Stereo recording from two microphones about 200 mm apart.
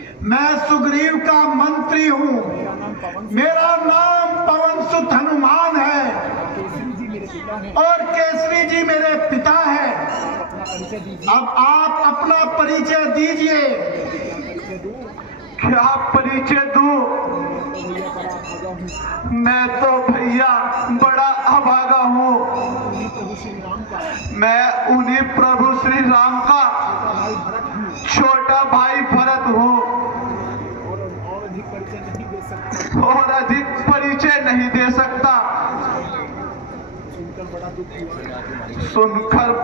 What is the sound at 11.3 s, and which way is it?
A man's voice, 55° left (ahead or behind).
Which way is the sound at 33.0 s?
60° left (ahead or behind).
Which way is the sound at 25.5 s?
60° left (ahead or behind).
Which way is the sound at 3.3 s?
55° left (ahead or behind).